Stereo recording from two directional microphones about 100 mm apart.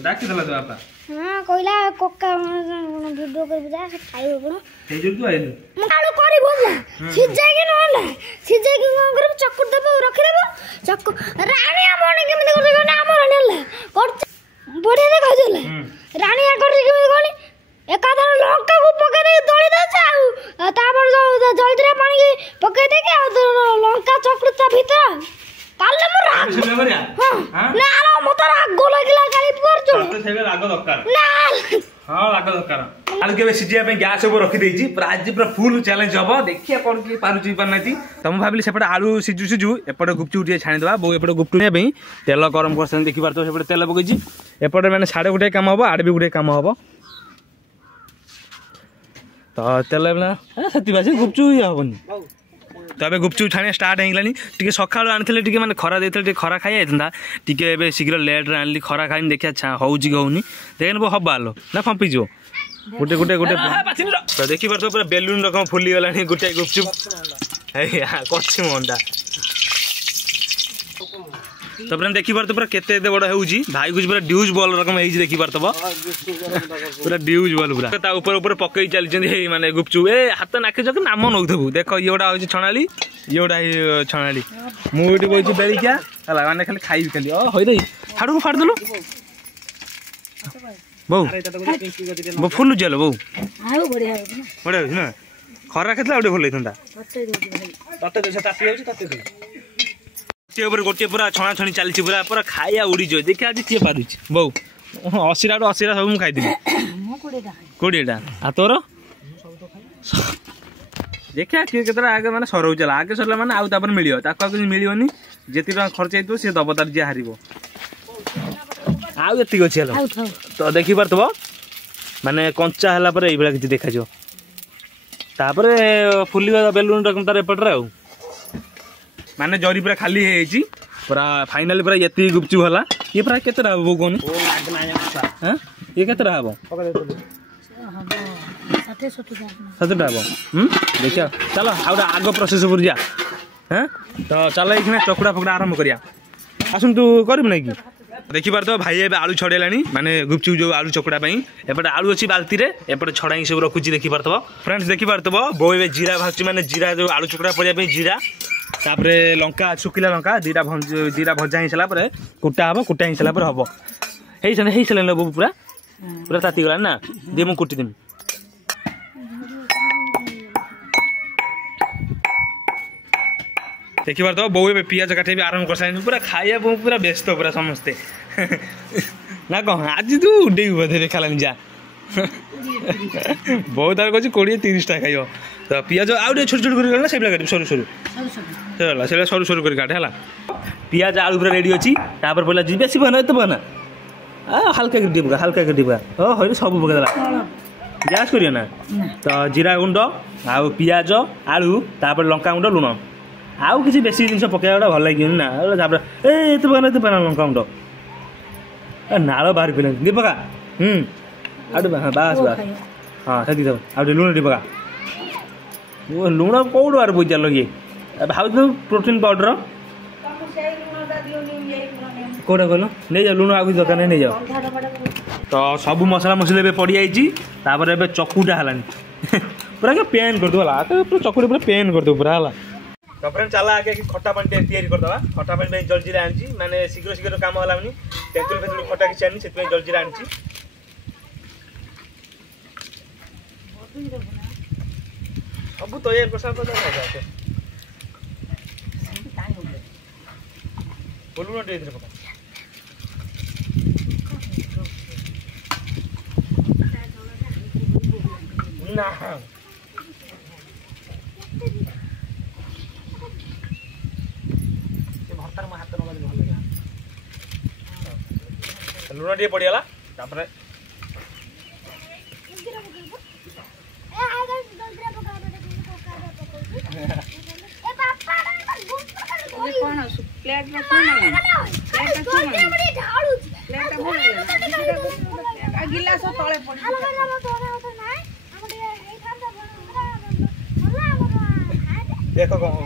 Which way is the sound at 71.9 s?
Centre (ahead or behind).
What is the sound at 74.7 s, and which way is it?
Speech, 20° left (ahead or behind).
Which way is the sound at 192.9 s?
35° right (ahead or behind).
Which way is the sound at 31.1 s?
Centre (ahead or behind).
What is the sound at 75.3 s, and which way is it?
Speech, 10° left (ahead or behind).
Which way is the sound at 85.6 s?
20° right (ahead or behind).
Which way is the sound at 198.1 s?
20° right (ahead or behind).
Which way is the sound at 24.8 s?
10° right (ahead or behind).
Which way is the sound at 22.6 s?
5° left (ahead or behind).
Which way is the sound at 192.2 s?
10° right (ahead or behind).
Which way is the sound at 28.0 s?
15° right (ahead or behind).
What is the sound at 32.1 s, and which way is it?
A man's voice, 20° right (ahead or behind).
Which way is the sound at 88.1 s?
25° right (ahead or behind).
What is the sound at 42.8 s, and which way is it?
Speech, 30° left (ahead or behind).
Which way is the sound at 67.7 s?
10° left (ahead or behind).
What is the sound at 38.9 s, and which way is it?
A man's voice, 5° right (ahead or behind).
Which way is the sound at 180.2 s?
10° right (ahead or behind).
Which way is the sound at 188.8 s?
10° right (ahead or behind).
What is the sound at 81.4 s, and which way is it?
Speech, 35° right (ahead or behind).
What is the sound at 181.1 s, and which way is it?
Speech, 30° right (ahead or behind).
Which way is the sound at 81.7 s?
20° right (ahead or behind).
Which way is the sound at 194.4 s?
60° right (ahead or behind).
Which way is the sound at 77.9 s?
5° right (ahead or behind).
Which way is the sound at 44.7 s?
Centre (ahead or behind).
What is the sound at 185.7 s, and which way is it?
Speech, 5° right (ahead or behind).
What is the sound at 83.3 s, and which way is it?
Speech, 40° left (ahead or behind).